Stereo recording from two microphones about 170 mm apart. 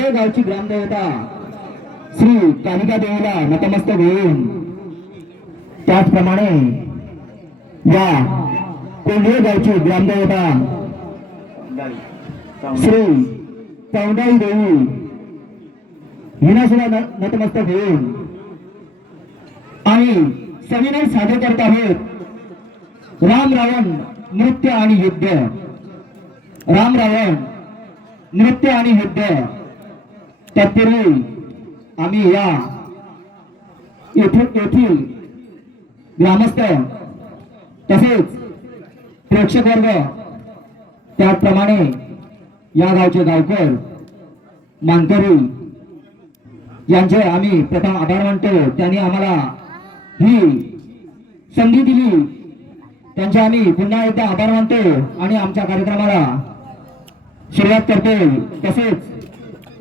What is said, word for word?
गावची ग्रामदेवता श्री कालिका देवीला नतमस्तक होऊन त्याचप्रमाणे या कोंढे गावची ग्रामदेवता श्री चौंडाई देवी हिना सुद्धा नतमस्तक होऊन आणि सविनय सादर करत आहोत राम रावण नृत्य आणि युद्ध. राम रावण नृत्य आणि युद्ध. तत्पूर्वी आम्ही या येथील ग्रामस्थ तसेच प्रेक्षक वर्ग त्याचप्रमाणे या गावचे गावकर मानकरी यांचे आम्ही प्रथम आभार मानतो. त्यांनी आम्हाला ही संधी दिली त्यांचे आम्ही पुन्हा एकदा आभार मानतो आणि आमच्या कार्यक्रमाला सुरुवात करतो. तसेच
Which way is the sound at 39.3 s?
80° left.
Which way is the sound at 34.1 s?
90° left.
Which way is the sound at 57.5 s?
80° left.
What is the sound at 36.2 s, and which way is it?
A man's voice, 80° left.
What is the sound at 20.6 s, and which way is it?
A man's voice, 90° left.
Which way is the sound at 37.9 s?
80° left.